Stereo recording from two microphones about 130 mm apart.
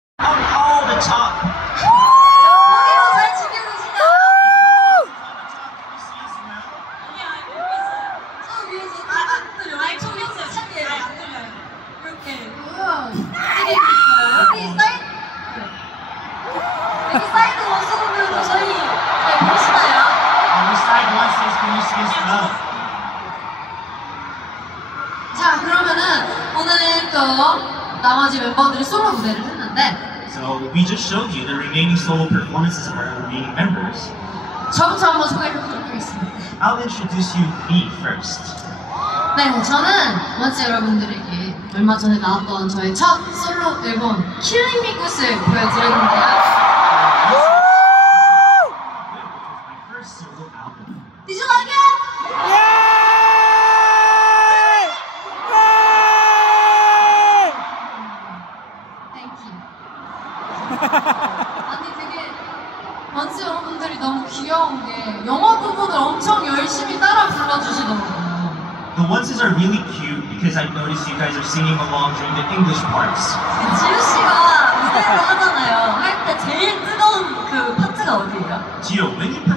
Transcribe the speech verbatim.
all the time. 자, 그러면은 오늘은 또 나머지 멤버들이 솔로 무대를 했는데 So we just showed you the remaining solo performances of our remaining members. 저부터 한번 소개해드리도록 하겠습니다. I'll introduce you me first. 네, 저는 먼저 여러분들에게 얼마 전에 나왔던 저의 첫 솔로 앨범 Killing Me Good을 보여드렸는데요. Did you like it? Yeah! Thank you. 아니 되게 먼지 여러분들이 너무 귀여운 게 영어 부분을 엄청 열심히 따라 불러주시더라고요. The ones are really cute because I noticed you guys are singing along during the English parts. 지우 씨가 무대에서 하잖아요. 할 때 제일 뜨거운 그 파트가 어디예요? 지우, when you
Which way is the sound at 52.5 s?
55° left (ahead or behind).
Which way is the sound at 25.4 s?
5° left (ahead or behind).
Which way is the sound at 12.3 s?
Centre (ahead or behind).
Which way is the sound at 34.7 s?
Centre (ahead or behind).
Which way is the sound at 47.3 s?
50° left (ahead or behind).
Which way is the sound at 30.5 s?
Centre (ahead or behind).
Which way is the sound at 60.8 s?
45° left (ahead or behind).